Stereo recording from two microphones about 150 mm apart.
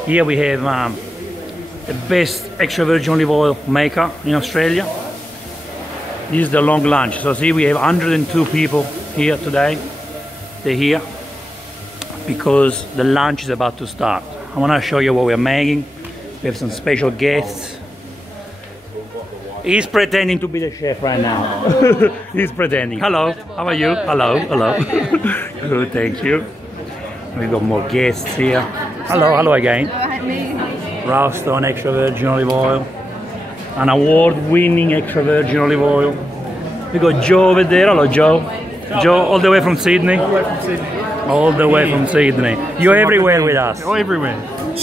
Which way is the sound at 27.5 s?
5° left (ahead or behind).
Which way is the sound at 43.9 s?
Centre (ahead or behind).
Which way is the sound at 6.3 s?
10° left (ahead or behind).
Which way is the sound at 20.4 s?
20° left (ahead or behind).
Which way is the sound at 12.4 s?
5° left (ahead or behind).